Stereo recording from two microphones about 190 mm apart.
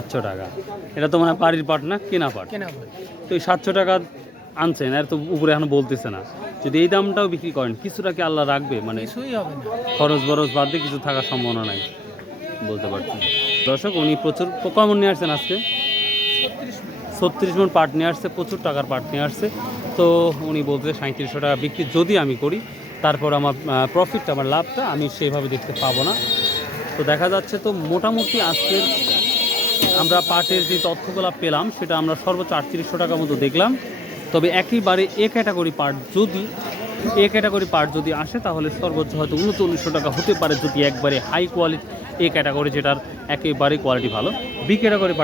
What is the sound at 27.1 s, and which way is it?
Speech, 15° left (ahead or behind).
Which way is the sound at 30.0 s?
15° left (ahead or behind).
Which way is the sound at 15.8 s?
40° right (ahead or behind).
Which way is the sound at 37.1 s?
10° left (ahead or behind).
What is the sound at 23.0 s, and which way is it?
Speech, 10° left (ahead or behind).